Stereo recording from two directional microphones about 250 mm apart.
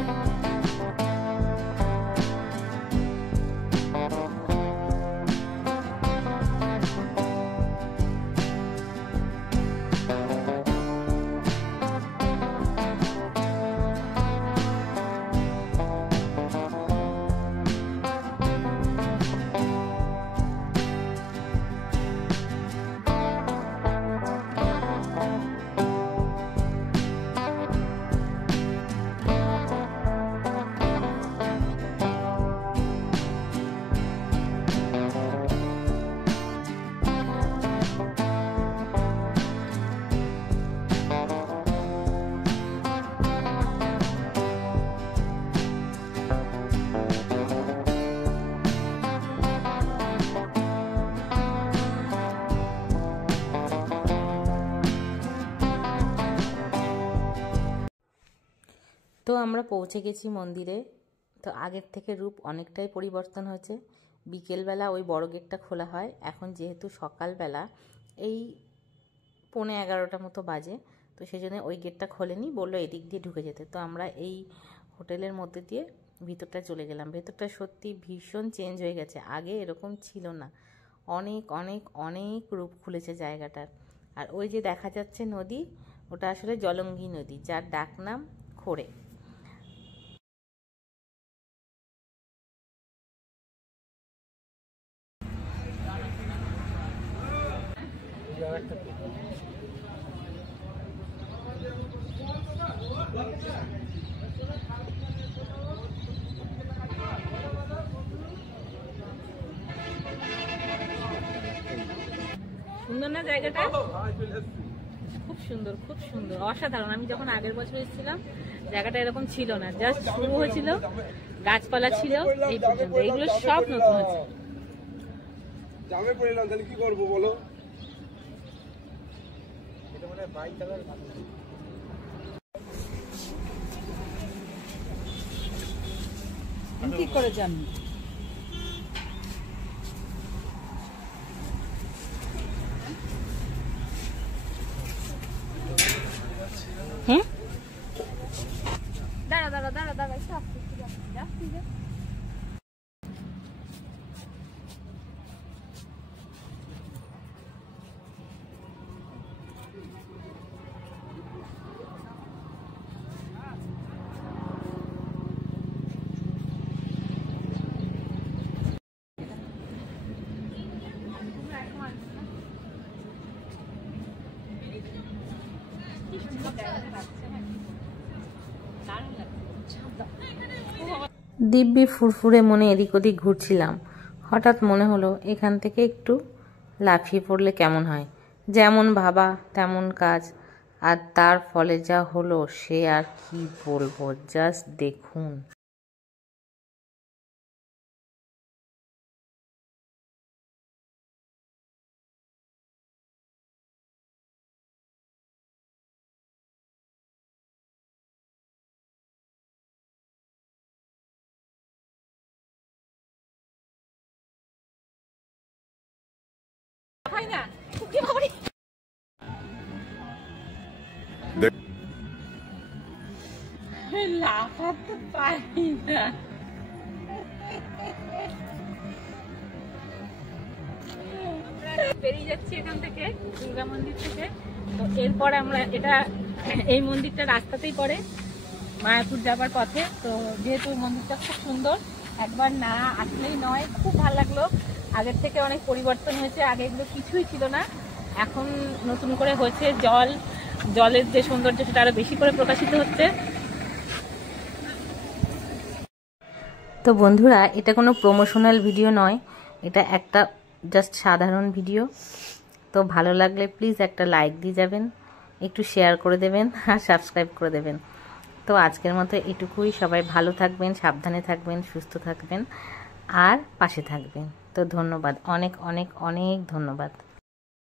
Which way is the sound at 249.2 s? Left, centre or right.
Centre.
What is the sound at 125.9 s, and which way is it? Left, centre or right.
A man's voice, right.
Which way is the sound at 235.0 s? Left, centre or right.
Centre.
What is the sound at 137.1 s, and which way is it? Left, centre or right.
Speech, left.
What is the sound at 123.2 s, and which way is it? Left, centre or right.
A woman's voice, centre.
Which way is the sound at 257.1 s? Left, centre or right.
Centre.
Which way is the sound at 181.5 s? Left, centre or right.
Centre.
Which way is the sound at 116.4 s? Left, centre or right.
Centre.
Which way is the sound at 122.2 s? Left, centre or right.
Right.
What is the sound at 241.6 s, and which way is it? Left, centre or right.
A woman's voice, centre.